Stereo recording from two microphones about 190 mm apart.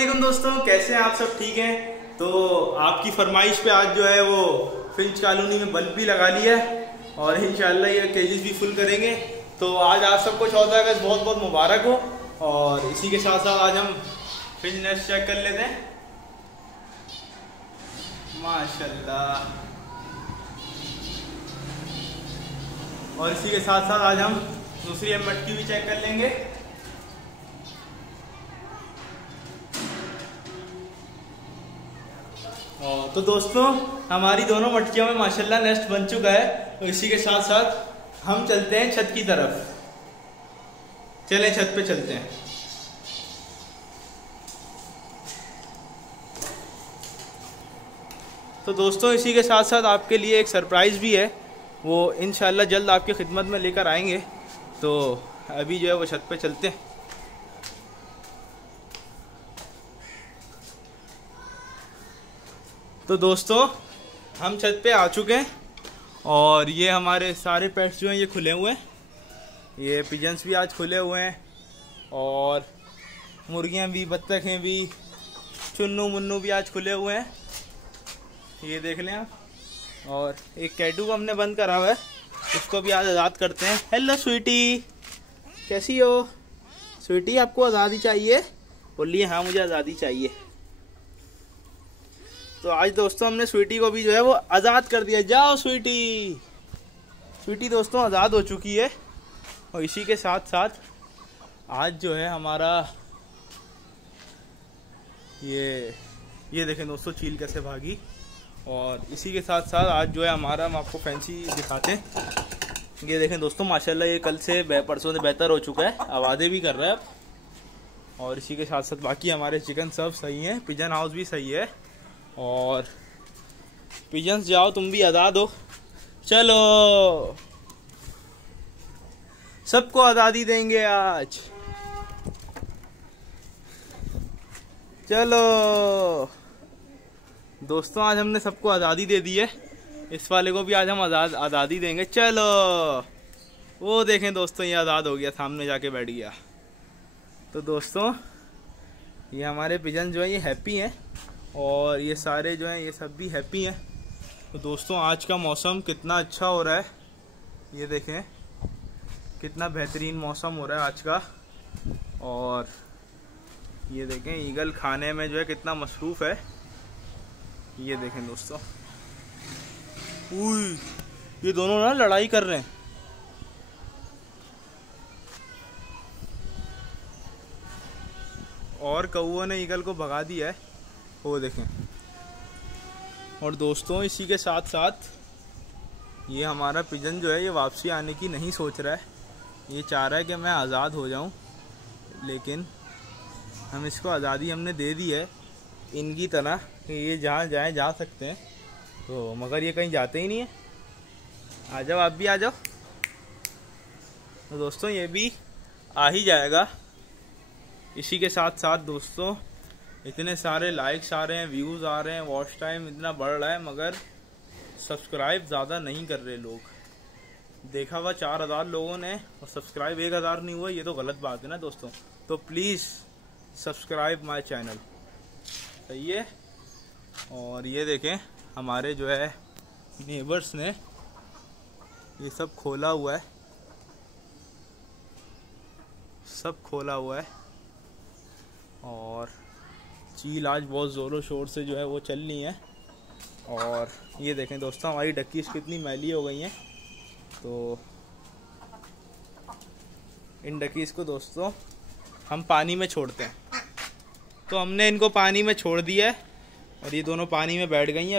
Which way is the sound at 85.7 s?
15° left (ahead or behind).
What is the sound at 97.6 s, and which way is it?
Speech, 15° left (ahead or behind).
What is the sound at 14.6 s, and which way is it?
A man's voice, 10° right (ahead or behind).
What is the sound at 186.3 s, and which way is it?
Speech, 20° left (ahead or behind).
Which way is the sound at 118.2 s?
10° left (ahead or behind).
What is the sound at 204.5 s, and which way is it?
Speech, 10° right (ahead or behind).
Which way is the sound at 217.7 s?
10° left (ahead or behind).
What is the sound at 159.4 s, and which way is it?
Speech, 10° left (ahead or behind).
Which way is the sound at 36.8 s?
45° left (ahead or behind).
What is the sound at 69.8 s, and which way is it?
A man's voice, 15° left (ahead or behind).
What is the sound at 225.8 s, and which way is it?
Speech, 10° left (ahead or behind).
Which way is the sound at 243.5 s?
15° left (ahead or behind).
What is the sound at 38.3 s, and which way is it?
A man's voice, 20° left (ahead or behind).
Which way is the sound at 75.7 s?
15° left (ahead or behind).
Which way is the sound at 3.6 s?
20° left (ahead or behind).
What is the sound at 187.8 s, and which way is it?
Speech, 15° left (ahead or behind).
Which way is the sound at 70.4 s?
15° left (ahead or behind).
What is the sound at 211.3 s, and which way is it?
Speech, 10° left (ahead or behind).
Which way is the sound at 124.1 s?
30° left (ahead or behind).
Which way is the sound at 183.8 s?
25° left (ahead or behind).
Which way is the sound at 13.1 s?
35° left (ahead or behind).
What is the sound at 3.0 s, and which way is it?
A man's voice, 45° left (ahead or behind).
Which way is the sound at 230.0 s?
35° left (ahead or behind).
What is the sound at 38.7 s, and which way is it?
A man's voice, 5° left (ahead or behind).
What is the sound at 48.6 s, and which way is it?
A man's voice, centre (ahead or behind).